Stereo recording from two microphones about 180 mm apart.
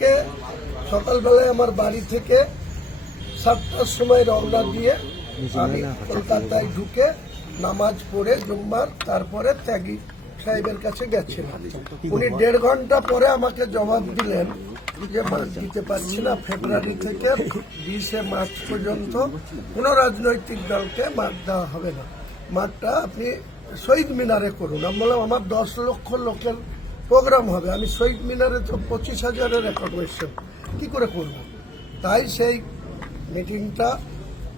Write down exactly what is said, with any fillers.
সকালবেলায় আমার বাড়ি থেকে সাতটার সময় রওনা দিয়ে আমি কলকাতায় ঢুকে নামাজ পড়ে জুম্মার তারপরে ত্যাগী সাহেবের কাছে গেছিলাম। উনি দেড় ঘন্টা পরে আমাকে জবাব দিলেন যে মাছ দিতে পারছি না, ফেব্রুয়ারি থেকে বিশে মার্চ পর্যন্ত কোনো রাজনৈতিক দলকে মাঠ দেওয়া হবে না, মাঠটা আপনি শহীদ মিনারে করুন। আমি বললাম আমার দশ লক্ষ লোকের প্রোগ্রাম হবে, আমি শহীদ মিনারে তো পঁচিশ হাজারের রেকর্ডমেশন কি করে করব। তাই সেই মিটিংটা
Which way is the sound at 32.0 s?
25° left (ahead or behind).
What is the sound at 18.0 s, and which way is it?
A man's voice, 15° left (ahead or behind).